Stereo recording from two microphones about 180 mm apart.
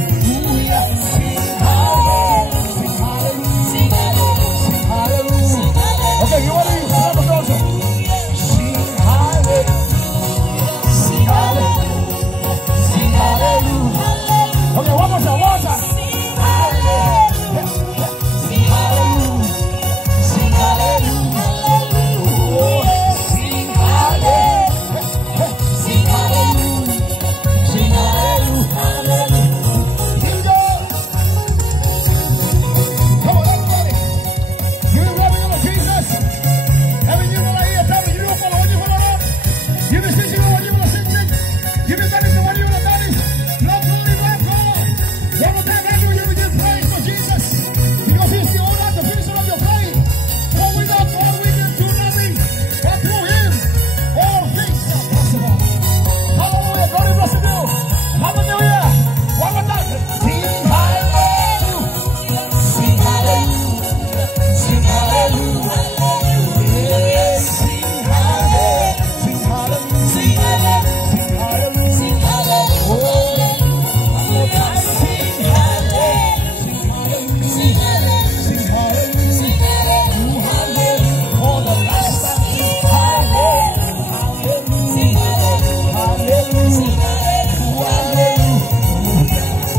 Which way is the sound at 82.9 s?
10° left (ahead or behind).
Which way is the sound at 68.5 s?
Centre (ahead or behind).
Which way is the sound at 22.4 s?
5° left (ahead or behind).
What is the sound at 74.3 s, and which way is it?
Music, 35° left (ahead or behind).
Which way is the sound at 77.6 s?
65° left (ahead or behind).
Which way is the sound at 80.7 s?
35° left (ahead or behind).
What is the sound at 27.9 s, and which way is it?
Music, 30° right (ahead or behind).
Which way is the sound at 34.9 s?
35° right (ahead or behind).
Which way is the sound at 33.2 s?
30° right (ahead or behind).